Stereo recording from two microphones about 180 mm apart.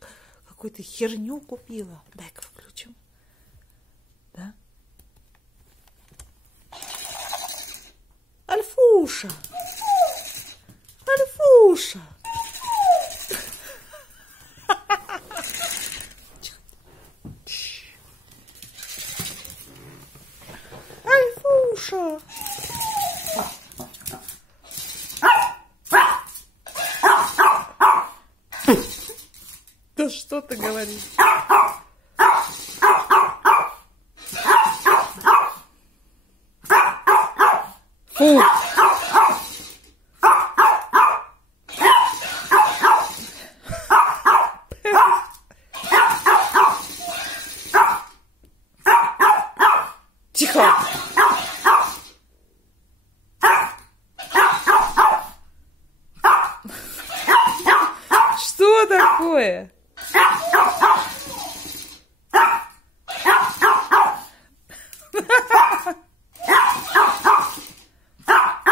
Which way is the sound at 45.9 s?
10° right (ahead or behind).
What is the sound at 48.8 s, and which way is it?
Dog, 10° right (ahead or behind).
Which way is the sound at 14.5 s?
10° left (ahead or behind).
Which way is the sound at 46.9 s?
20° left (ahead or behind).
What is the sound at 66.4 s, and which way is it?
Dog, 15° right (ahead or behind).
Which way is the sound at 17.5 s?
15° left (ahead or behind).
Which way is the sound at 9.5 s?
15° left (ahead or behind).